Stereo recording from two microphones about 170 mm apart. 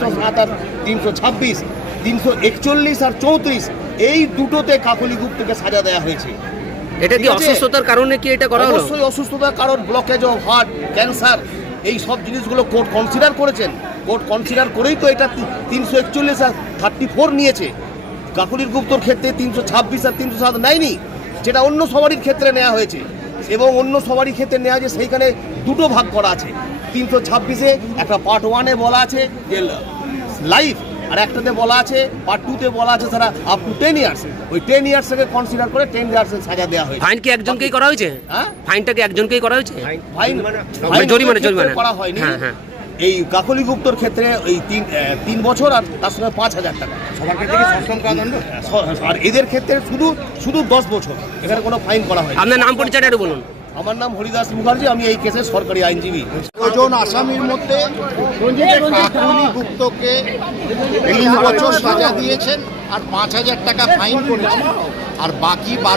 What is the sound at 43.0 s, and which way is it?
Speech, 40° left (ahead or behind).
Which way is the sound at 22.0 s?
40° left (ahead or behind).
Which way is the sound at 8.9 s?
35° left (ahead or behind).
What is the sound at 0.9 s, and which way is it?
Speech, 50° left (ahead or behind).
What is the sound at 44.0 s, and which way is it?
Speech, 35° left (ahead or behind).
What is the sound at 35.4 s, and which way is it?
Speech, 40° left (ahead or behind).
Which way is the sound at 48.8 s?
40° left (ahead or behind).